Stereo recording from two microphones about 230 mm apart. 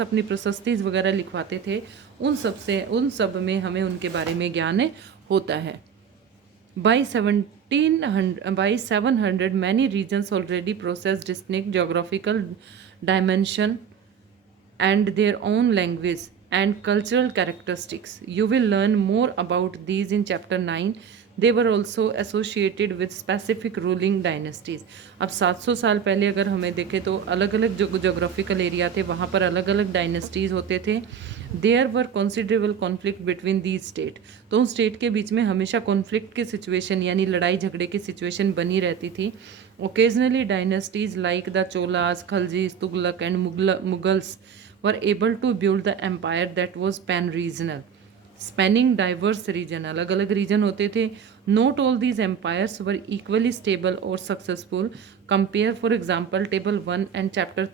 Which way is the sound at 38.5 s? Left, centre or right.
Right.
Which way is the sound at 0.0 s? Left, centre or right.
Right.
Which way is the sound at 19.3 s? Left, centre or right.
Right.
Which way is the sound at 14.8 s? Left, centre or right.
Right.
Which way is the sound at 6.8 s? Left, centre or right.
Right.